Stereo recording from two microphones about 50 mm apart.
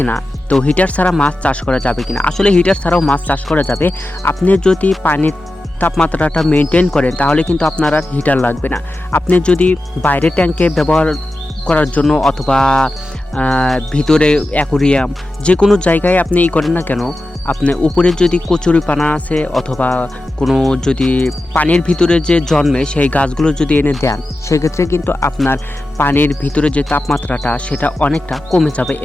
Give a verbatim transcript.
না। তো হিটার ছাড়া মাছ চাষ করা যাবে কিনা? আসলে হিটার ছাড়াও মাছ চাষ করা যাবে। আপনি যদি পানির তাপমাত্রাটা মেনটেন করেন তাহলে কিন্তু আপনার আর হিটার লাগবে না। আপনি যদি বাইরে ট্যাঙ্কে ব্যবহার করার জন্য অথবা ভিতরে অ্যাকোরিয়াম যে কোনো জায়গায় আপনি ই করেন না কেন, আপনি উপরে যদি কচুরিপানা আছে অথবা কোনো যদি পানির ভিতরে যে জন্মে সেই গাছগুলো যদি এনে দেন, সেক্ষেত্রে কিন্তু আপনার পানির ভিতরে যে তাপমাত্রাটা সেটা অনেকটা কমে যাবে।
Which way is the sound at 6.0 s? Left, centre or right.
Left.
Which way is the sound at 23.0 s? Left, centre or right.
Left.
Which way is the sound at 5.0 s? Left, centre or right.
Left.